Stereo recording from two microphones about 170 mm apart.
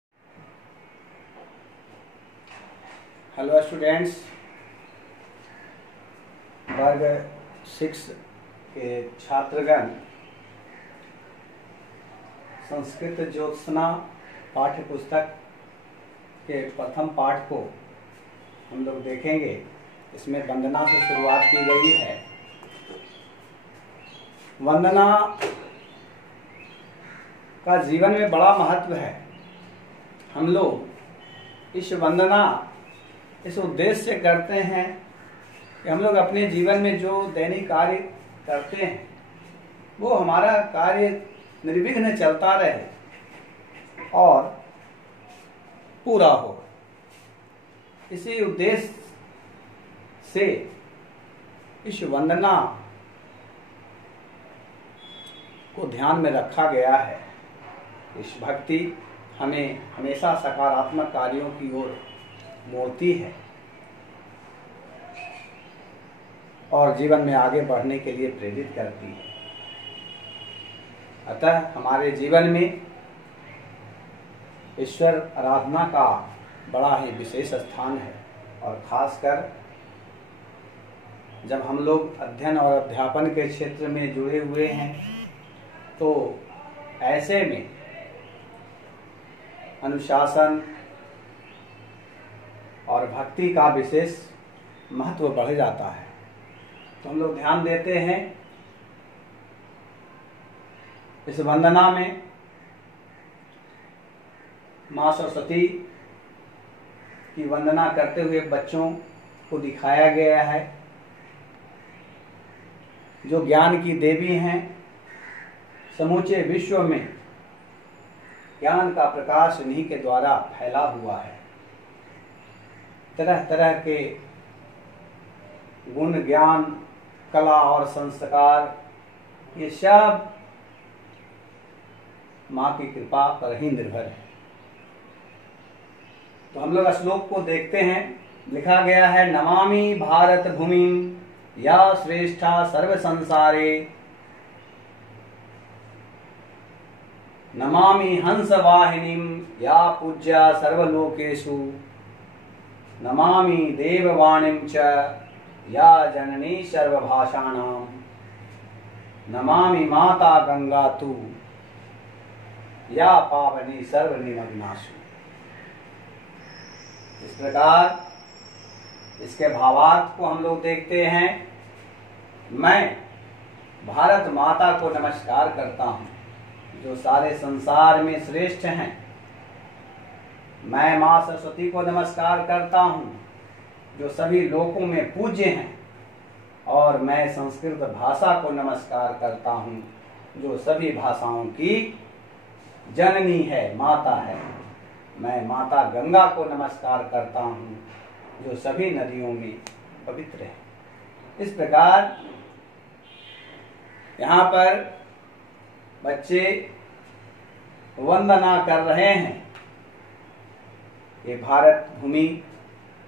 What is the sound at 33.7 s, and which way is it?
Speech, 30° left (ahead or behind).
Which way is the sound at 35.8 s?
30° left (ahead or behind).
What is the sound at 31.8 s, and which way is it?
Speech, 25° left (ahead or behind).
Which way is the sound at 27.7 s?
30° left (ahead or behind).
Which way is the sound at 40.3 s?
25° left (ahead or behind).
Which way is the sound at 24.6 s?
30° left (ahead or behind).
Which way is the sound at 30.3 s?
30° left (ahead or behind).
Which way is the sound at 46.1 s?
40° left (ahead or behind).